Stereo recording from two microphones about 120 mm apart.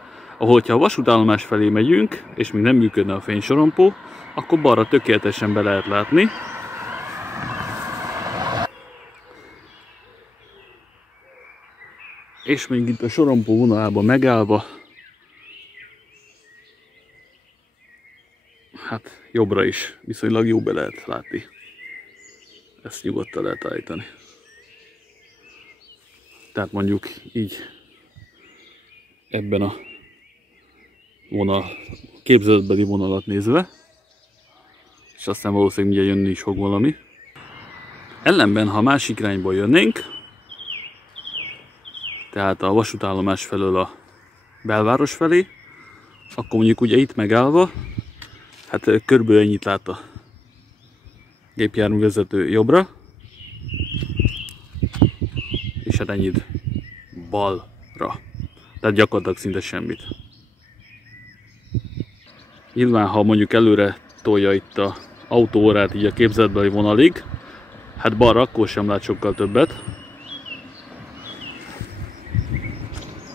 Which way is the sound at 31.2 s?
60° right (ahead or behind).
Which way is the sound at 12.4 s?
Centre (ahead or behind).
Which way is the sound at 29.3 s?
70° right (ahead or behind).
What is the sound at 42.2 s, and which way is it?
Speech, 5° right (ahead or behind).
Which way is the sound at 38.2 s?
Centre (ahead or behind).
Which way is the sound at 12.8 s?
25° left (ahead or behind).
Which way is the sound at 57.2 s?
5° right (ahead or behind).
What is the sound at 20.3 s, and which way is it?
Speech, 10° left (ahead or behind).